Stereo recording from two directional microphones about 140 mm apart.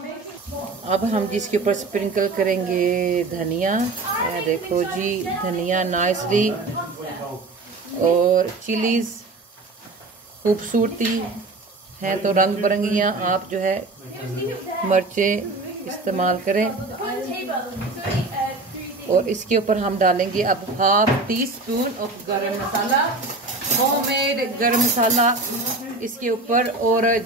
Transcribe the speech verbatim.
अब हम जिसके ऊपर स्प्रिंकल करेंगे धनिया। देखो जी धनिया नाइसली और चिलीज खूबसूरती है तो रंग बिरंगियाँ आप जो है मिर्चें इस्तेमाल करें। और इसके ऊपर हम डालेंगे अब हाफ टी स्पून ऑफ गरम मसाला, होममेड गरम मसाला इसके ऊपर। और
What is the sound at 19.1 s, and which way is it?
A woman's voice, 65° right (ahead or behind).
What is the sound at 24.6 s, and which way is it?
A woman's voice, 60° right (ahead or behind).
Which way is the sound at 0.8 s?
55° right (ahead or behind).